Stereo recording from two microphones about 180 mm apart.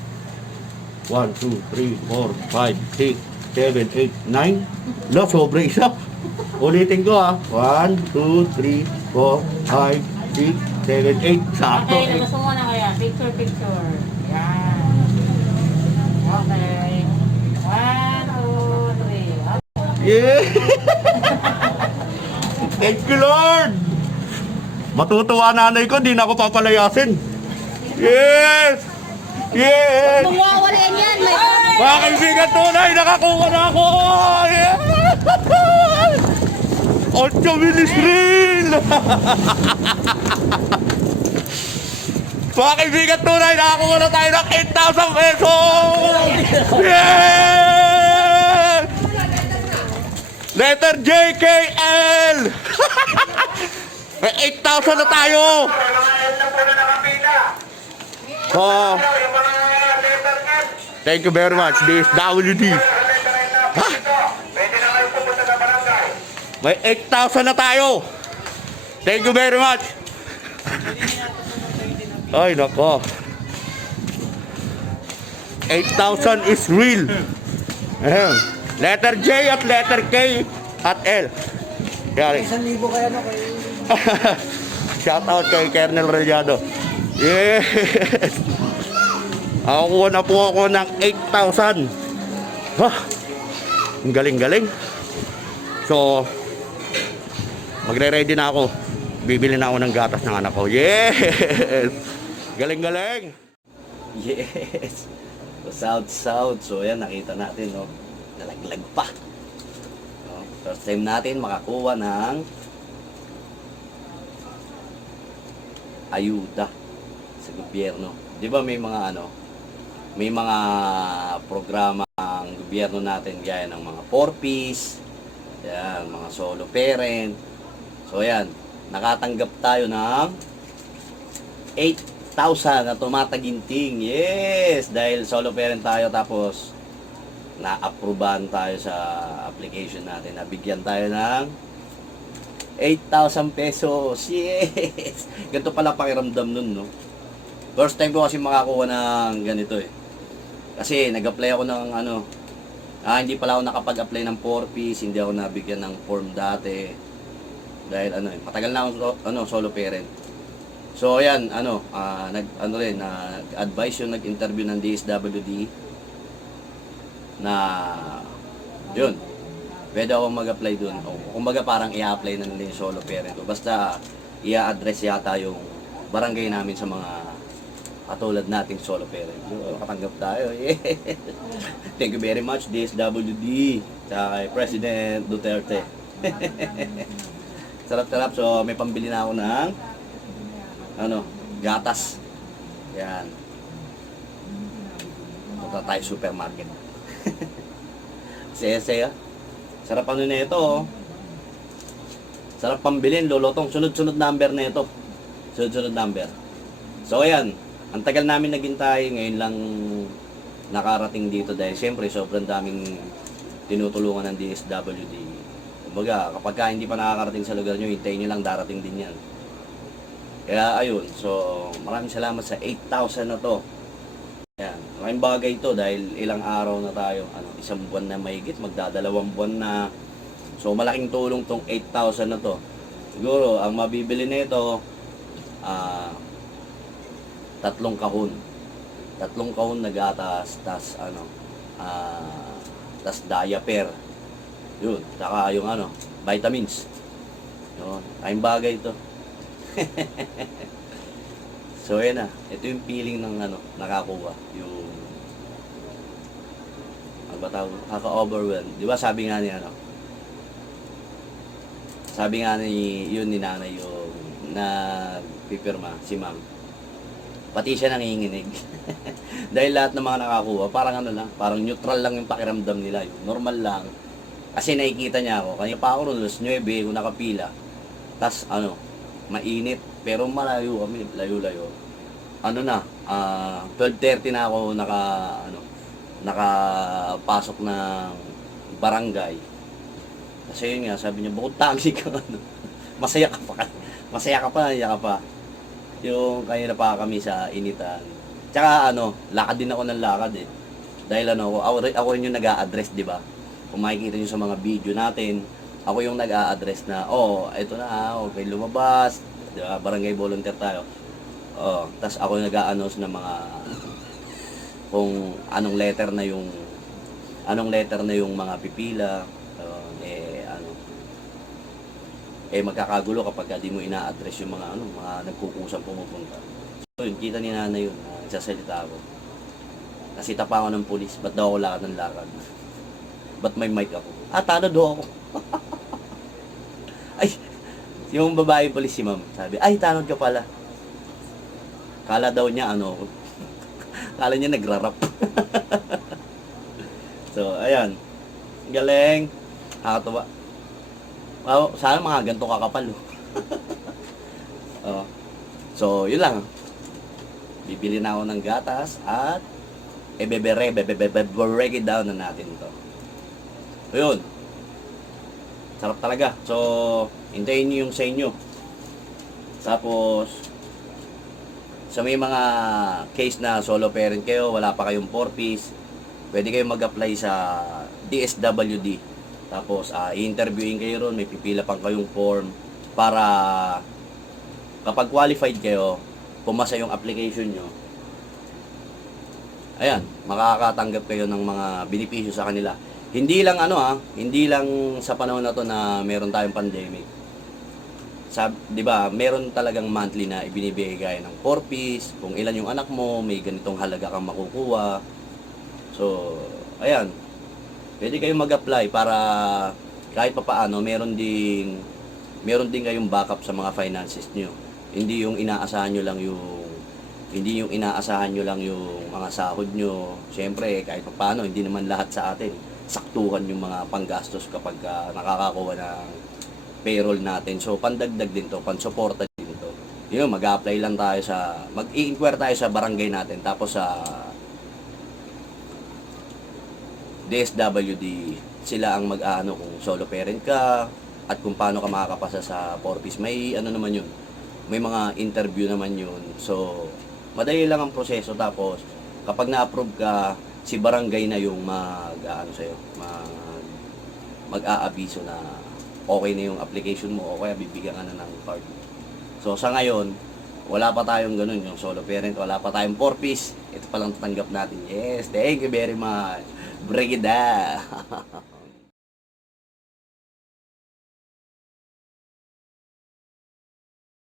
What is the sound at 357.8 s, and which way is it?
A man's voice, centre (ahead or behind).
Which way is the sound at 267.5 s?
5° right (ahead or behind).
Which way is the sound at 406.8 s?
5° left (ahead or behind).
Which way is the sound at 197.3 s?
5° right (ahead or behind).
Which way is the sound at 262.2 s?
Centre (ahead or behind).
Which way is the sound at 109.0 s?
Centre (ahead or behind).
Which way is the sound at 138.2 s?
5° right (ahead or behind).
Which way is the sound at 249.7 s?
Centre (ahead or behind).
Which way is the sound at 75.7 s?
Centre (ahead or behind).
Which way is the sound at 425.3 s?
Centre (ahead or behind).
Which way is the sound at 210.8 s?
Centre (ahead or behind).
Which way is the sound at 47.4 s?
Centre (ahead or behind).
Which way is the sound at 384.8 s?
5° left (ahead or behind).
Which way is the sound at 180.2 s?
5° right (ahead or behind).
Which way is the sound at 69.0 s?
Centre (ahead or behind).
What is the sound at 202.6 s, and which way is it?
A man's voice, 5° right (ahead or behind).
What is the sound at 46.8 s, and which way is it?
A man's voice, 5° right (ahead or behind).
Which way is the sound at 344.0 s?
Centre (ahead or behind).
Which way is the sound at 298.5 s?
Centre (ahead or behind).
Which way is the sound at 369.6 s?
10° left (ahead or behind).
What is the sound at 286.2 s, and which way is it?
A man's voice, centre (ahead or behind).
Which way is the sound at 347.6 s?
Centre (ahead or behind).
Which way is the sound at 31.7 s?
10° right (ahead or behind).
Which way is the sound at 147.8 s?
Centre (ahead or behind).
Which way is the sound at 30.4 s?
40° right (ahead or behind).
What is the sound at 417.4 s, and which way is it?
A man's voice, centre (ahead or behind).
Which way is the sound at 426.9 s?
5° left (ahead or behind).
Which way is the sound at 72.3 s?
5° left (ahead or behind).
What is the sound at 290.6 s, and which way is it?
A man's voice, centre (ahead or behind).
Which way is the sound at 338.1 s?
5° right (ahead or behind).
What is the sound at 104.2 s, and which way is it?
Speech, 5° right (ahead or behind).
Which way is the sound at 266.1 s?
Centre (ahead or behind).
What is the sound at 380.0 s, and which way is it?
A man's voice, centre (ahead or behind).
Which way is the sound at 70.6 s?
Centre (ahead or behind).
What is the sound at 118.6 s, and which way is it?
A man's voice, 5° right (ahead or behind).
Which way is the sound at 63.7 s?
Centre (ahead or behind).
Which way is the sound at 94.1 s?
Centre (ahead or behind).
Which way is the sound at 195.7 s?
Centre (ahead or behind).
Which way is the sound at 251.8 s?
Centre (ahead or behind).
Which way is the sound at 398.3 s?
Centre (ahead or behind).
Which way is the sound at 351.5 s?
5° right (ahead or behind).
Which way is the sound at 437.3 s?
Centre (ahead or behind).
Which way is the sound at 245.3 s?
Centre (ahead or behind).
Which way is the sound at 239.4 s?
Centre (ahead or behind).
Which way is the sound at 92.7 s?
10° left (ahead or behind).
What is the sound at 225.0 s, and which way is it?
Speech, 5° left (ahead or behind).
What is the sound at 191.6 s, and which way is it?
A man's voice, centre (ahead or behind).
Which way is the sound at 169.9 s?
Centre (ahead or behind).